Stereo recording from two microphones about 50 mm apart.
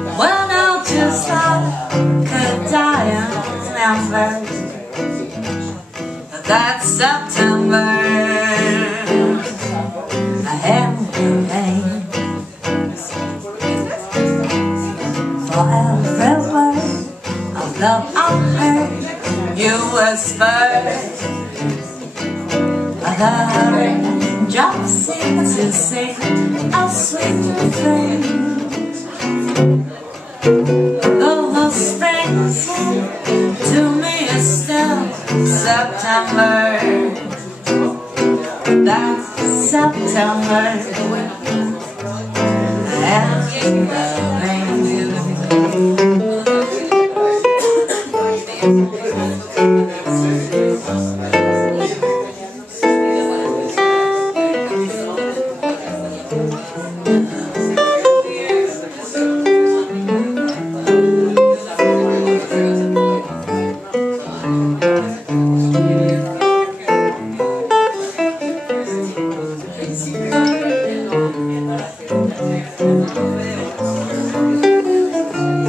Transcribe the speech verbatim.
Well, now just like a dying ember, that September I have remained for every word of love I heard you whispered. The raindrops seem to sing a sweet thing. Though spring to me is still September, that's September, and the rain.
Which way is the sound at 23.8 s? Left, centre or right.
Centre.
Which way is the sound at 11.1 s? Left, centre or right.
Centre.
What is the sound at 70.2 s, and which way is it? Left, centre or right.
Music, centre.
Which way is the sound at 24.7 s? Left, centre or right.
Centre.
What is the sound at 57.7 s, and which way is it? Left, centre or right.
Music, centre.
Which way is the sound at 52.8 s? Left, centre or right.
Centre.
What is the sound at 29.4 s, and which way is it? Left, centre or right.
Music, centre.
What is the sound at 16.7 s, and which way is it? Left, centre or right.
Music, centre.